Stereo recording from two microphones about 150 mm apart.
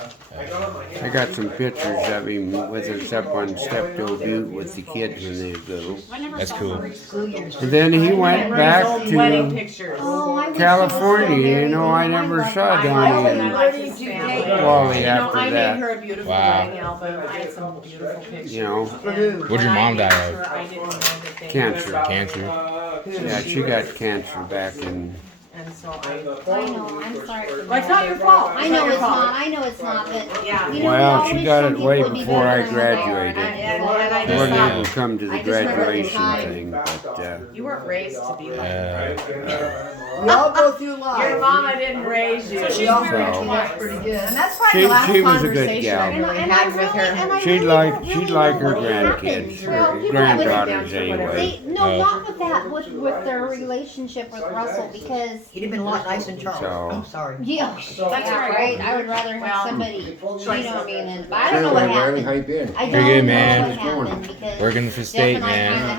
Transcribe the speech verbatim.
I got some pictures of him with us up on Steptoe Butte with the kids when they were little. That's cool. And then he went back to California. You know, I never saw Donnie and Wally after that. Wow. You know. What did your mom die of? Cancer. Cancer. Yeah, she got cancer back in... And so I, I know, I'm sorry for that. It's not your fault. I know it's not, I know it's not, but yeah. You know, well, she got it way before I graduated. I didn't come to the graduation thing, but uh, you weren't raised to be like that. Uh, we all go through life. Your mama didn't raise you. So she's married so, twice. Pretty good. And that's probably she, the last she was a good gal. And, and had with her. She'd like, she'd like her grandkids, her granddaughters anyway. No, not with that, with, with their relationship with Russell, because he'd have been a lot nicer than Charles. So, I'm sorry. Yeah, that's yeah, right. I would rather have well, somebody, you know what I mean? And, but I don't know what happened. How you been? I don't know what happened. Working for state, man.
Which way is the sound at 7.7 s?
15° right (ahead or behind).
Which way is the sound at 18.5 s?
15° right (ahead or behind).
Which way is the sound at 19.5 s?
45° right (ahead or behind).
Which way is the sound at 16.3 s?
45° right (ahead or behind).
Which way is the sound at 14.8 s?
15° right (ahead or behind).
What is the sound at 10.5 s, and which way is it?
Speech, 20° right (ahead or behind).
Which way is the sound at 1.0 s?
15° right (ahead or behind).